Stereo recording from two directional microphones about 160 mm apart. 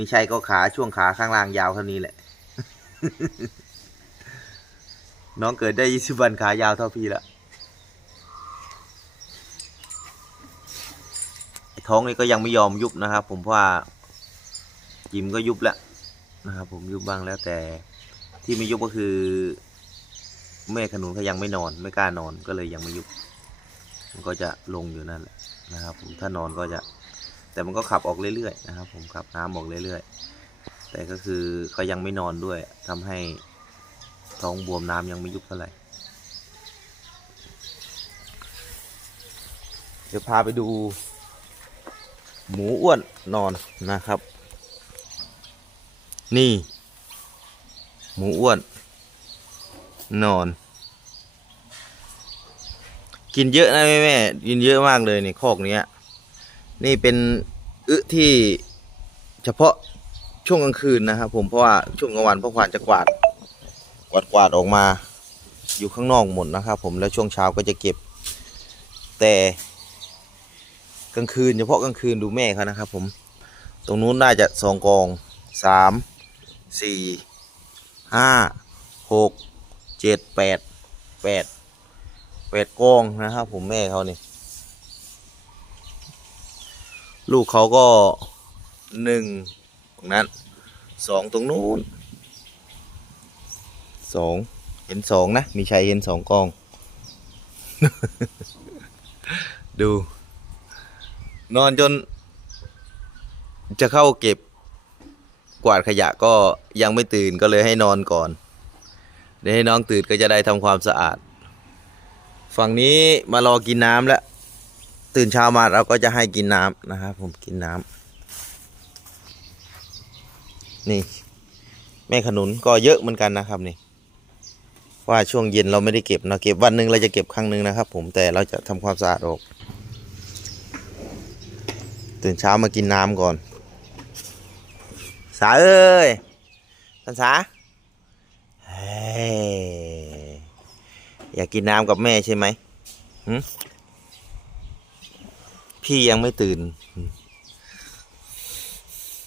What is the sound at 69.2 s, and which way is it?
Speech, 10° left (ahead or behind).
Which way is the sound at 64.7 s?
20° left (ahead or behind).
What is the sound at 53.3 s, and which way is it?
Speech, centre (ahead or behind).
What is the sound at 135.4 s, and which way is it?
Speech, 15° left (ahead or behind).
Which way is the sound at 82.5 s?
5° left (ahead or behind).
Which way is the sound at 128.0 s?
Centre (ahead or behind).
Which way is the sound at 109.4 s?
5° right (ahead or behind).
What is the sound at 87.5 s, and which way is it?
Speech, 35° left (ahead or behind).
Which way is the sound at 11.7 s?
Centre (ahead or behind).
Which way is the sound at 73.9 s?
Centre (ahead or behind).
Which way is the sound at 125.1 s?
5° left (ahead or behind).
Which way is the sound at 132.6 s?
Centre (ahead or behind).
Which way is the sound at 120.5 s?
15° left (ahead or behind).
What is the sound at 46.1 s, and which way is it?
Speech, centre (ahead or behind).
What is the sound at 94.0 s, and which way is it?
Speech, 30° left (ahead or behind).